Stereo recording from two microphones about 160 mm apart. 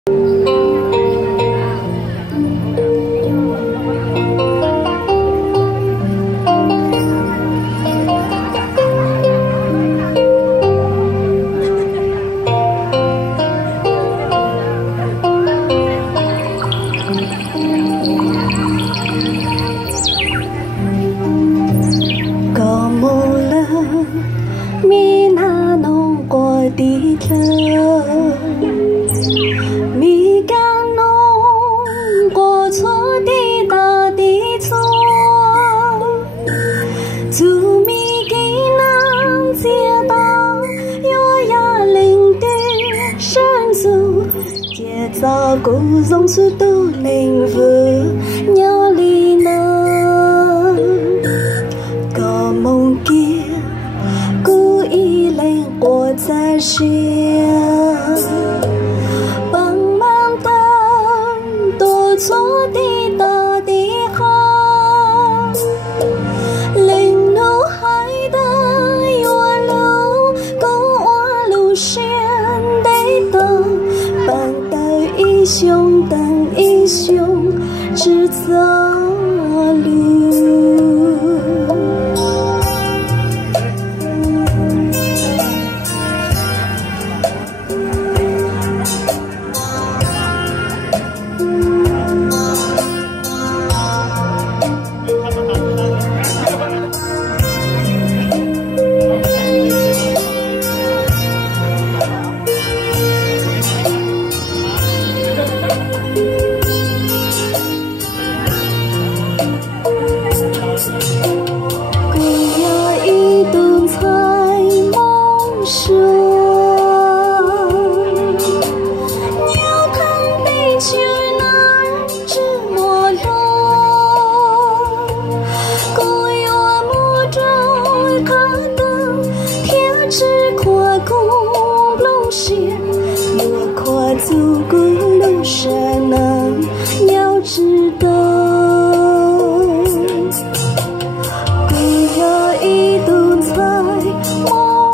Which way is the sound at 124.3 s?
25° left (ahead or behind).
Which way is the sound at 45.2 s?
20° left (ahead or behind).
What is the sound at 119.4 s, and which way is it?
Music, 25° left (ahead or behind).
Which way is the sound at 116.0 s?
25° left (ahead or behind).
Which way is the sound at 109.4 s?
25° left (ahead or behind).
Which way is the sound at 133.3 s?
20° left (ahead or behind).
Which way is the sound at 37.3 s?
20° left (ahead or behind).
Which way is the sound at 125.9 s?
25° left (ahead or behind).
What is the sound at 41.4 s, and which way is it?
Music, 20° left (ahead or behind).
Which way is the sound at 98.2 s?
20° left (ahead or behind).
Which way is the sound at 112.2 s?
25° left (ahead or behind).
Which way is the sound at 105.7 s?
25° left (ahead or behind).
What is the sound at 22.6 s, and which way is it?
Music, 25° left (ahead or behind).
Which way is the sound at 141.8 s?
20° left (ahead or behind).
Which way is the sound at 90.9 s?
20° left (ahead or behind).